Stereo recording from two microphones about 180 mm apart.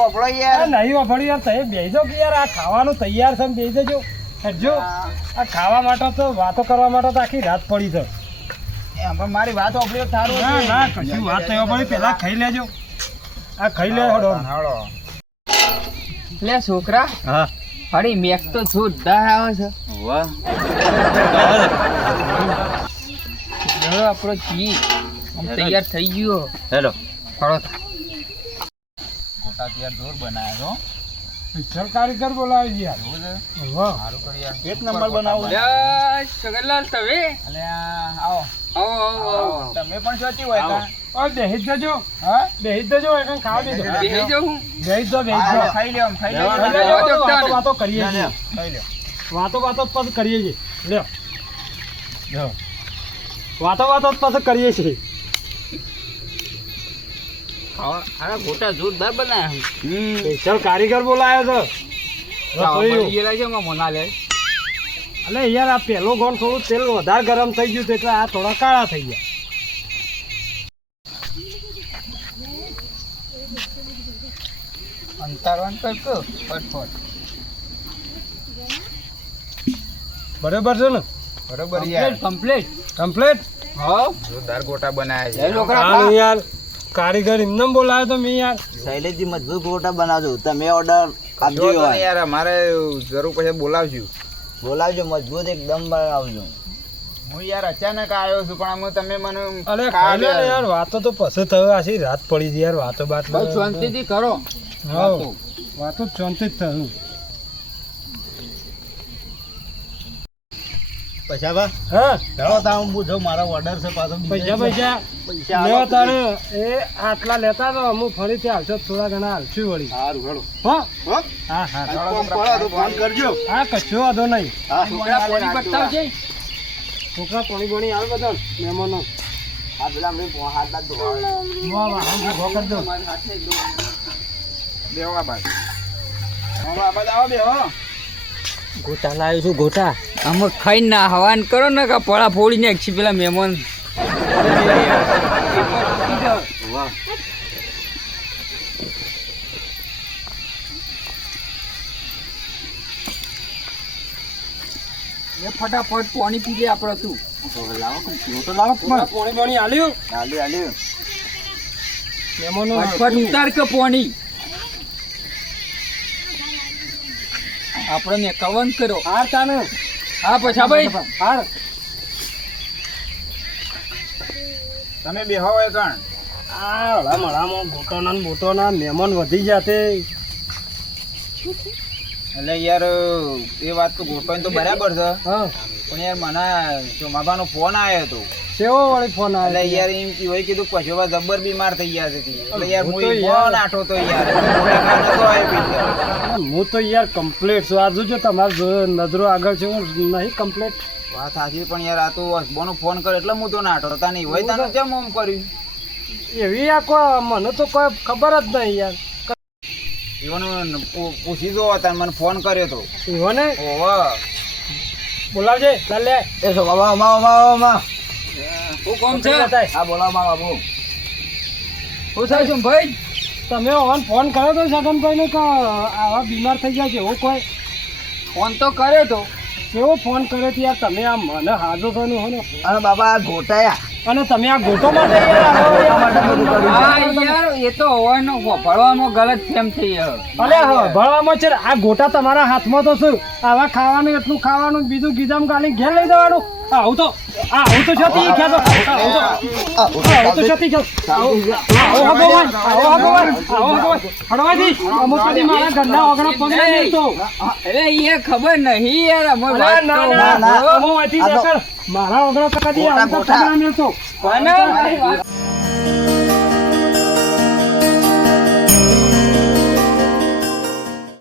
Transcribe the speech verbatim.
ઓફળો યાર નહીં ઓફળી યાર તમે બેસજો કે યાર આ ખાવાનું તૈયાર છે બેસી જજો હેડજો આ ખાવા માટે તો વાતો કરવા માટે તો આખી રાત પડી છે એમ પણ મારી વાત ઓફળી સારું ના ના કશું વાત થયો પડી પહેલા ખાઈ લેજો આ ખાઈ લે હડો હાડો લે છોકરા હા અરે મેક તો જોરદાર આવે છે વાહ આપણો જી તૈયાર થઈ ગયો હેલો ફળો મોટા તૈયાર જોર બનાવ્યો સરકારી ઘર બોલાવી યાર વાહ સારું કરી યાર એક નંબર બનાવો લે સગરલાલ તમે અલે આવો આવો આવો તમે પણ સોચી હોય કા ઓ બેહી જજો હા બેહી જજો એકન ખાવા દેજો બેહી જો હું બેહી જો બેહી જો ખાઈ લ્યો ખાઈ લ્યો વાતો વાતો કરીએ છે ખાઈ લ્યો વાતો વાતો પર કરીએ છે લ્યો લ્યો વાતો વાતો પર કરીએ છે ખાવા આ ગોટા જોરદાર બનાયા હમ સ્પેશિયલ કારીગર બોલાયો તો રસોઈ યેલા છે માં મોના લે અલે યાર આ પેલો ગોળ થોડું તેલ વધારે ગરમ થઈ ગયું એટલે આ થોડા કાળા થઈ ગયા અંતરવાન કરતો ફટફટ બરાબર છે ને બરાબર યાર કમ્પ્લીટ કમ્પ્લીટ હા જોરદાર ગોટા બનાયા છે એ લોકોરા યાર કારીગર એમને બોલાયો તો મેં યાર શૈલેશજી મજબૂત ગોટા બનાવજો તમે ઓર્ડર આપજો યાર અમારે જરૂર પછી બોલાવજો બોલાવજો મજબૂત એકદમ બનાવજો હું યાર અચાનક આવ્યો છું પણ અમે તમે મને અરે ખાલે યાર વાતો તો પછી થયો આછી રાત પડી ગઈ યાર વાતો બાત બહુ શાંતિથી કરો હા વાતો શાંતિ જ થયું પૈસા બા હા ચાલો તા હું પૂછો મારો ઓર્ડર છે પાછો પૈસા પૈસા પૈસા લે તારે એ આટલા લેતા તો હું ફરીથી આવશો થોડા ઘણા આવશું વળી સારું હેડો હા હા હા ચાલો તો ફોન કરજો હા કશો વાંધો નહીં હા છોકરા પાણી બતાવજે છોકરા પાણી પાણી આવે બધા મહેમાનો આ પેલા મે હાથ ના ધોવા વાહ વાહ હું ભો કર દો દેવા ભાઈ હવે આ બધા આવો બે હો ગોટા લાવ્યો છું ગોટા અમે ખાઈ ના હવાન કરો ને કે પડા ફોડીને એકસી પેલા મહેમાન વાહ એ ફટાફટ પાણી પીજે આપણે તું લાવો તો લાવો પાણી પાણી આલ્યું આલ્યું આલ્યું મહેમાનો ફટાફટ ઉતાર કે પાણી આપણે ને કવન કરો હાર તાને હા પછા ભાઈ હાર તમે બેહો હોય કણ આ હળા મળામાં ગોટોના ને બોટોના મહેમાન વધી જાતે એટલે યાર એ વાત તો ગોટો તો બરાબર છે હા પણ યાર મને ચોમાબાનો ફોન આવ્યો હતો કેવો વાળી ફોન આવ્યો એટલે યાર એમ કી હોય કીધું પછવા જબર બીમાર થઈ ગયા છે એટલે યાર હું ફોન આઠો તો યાર નતો આવ્યો હું તો યાર કમ્પ્લીટ છું આ જોજો તમારો નજરો આગળ છે નહીં કમ્પ્લીટ વાત સાચી પણ યાર આ તો હસબોનો ફોન કરે એટલે હું તો ના આઠોતા નહીં હોય તને કેમ ઓમ કર્યું એવી આ કોઈ મને તો કોઈ ખબર જ નહીં યાર ઈવન પૂછી દો તને મને ફોન કર્યો તો ઈવને ઓહો બોલાવજે ચાલ લે એ સો બાબા મા મા મા હું કોમ છે હા બોલાવ મા બાબુ હું થાય છું ભાઈ તમે ઓન ફોન કર્યો તો સગનભાઈ ને કે આવા બીમાર થઈ ગયા છે એવું કોઈ ફોન તો કર્યો તો કેવો ફોન કર્યો યાર તમે આ મને હાજો છો ને અને બાબા આ ગોટાયા અને તમે આ ગોટો માટે યાર એ તો હોવાનો ભળવામાં ગલત કેમ થઈ ગયો અરે હા ભળવામાં છે આ ગોટા તમારા હાથમાં તો શું આવા ખાવાનું એટલું ખાવાનું બીજું ગીજામ ગાલી ઘેર લઈ જવાનું આવું તો આવું તો છતી ખેતો આવું તો આવું તો છતી ખેતો આવો ભગવાન આવો ભગવાન આવો ભગવાન હડવાજી અમુક કદી મારા ઘરના ઓગણા પગલા નહીં તો અરે એ ખબર નહીં યાર અમે વાત ના ના અમો વાતી દેકર મારા ઓગણા કદી આવું તો પગલા નહીં તો પણ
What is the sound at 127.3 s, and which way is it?
Speech, 10° right (ahead or behind).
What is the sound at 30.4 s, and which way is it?
Speech, 10° right (ahead or behind).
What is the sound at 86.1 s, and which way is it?
Speech, 15° left (ahead or behind).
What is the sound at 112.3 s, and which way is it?
Speech, 15° left (ahead or behind).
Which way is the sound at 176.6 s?
5° right (ahead or behind).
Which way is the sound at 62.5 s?
5° left (ahead or behind).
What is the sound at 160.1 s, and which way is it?
Speech, 10° right (ahead or behind).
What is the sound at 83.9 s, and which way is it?
Speech, 5° right (ahead or behind).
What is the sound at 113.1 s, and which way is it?
Speech, 10° left (ahead or behind).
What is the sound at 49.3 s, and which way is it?
Speech, centre (ahead or behind).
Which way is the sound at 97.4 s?
10° right (ahead or behind).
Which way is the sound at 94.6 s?
20° left (ahead or behind).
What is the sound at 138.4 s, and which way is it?
Speech, 5° left (ahead or behind).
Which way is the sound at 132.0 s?
25° right (ahead or behind).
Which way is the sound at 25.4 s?
Centre (ahead or behind).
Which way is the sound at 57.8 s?
10° left (ahead or behind).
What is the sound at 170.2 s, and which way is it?
Speech, 5° left (ahead or behind).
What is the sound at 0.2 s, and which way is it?
Speech, 5° left (ahead or behind).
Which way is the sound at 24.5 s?
25° left (ahead or behind).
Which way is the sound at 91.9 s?
10° right (ahead or behind).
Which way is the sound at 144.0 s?
Centre (ahead or behind).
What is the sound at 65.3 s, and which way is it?
Speech, 5° right (ahead or behind).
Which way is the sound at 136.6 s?
30° left (ahead or behind).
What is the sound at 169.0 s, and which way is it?
Speech, 15° right (ahead or behind).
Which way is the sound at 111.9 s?
10° right (ahead or behind).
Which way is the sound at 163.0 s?
10° left (ahead or behind).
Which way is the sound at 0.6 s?
10° right (ahead or behind).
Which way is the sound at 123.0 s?
15° left (ahead or behind).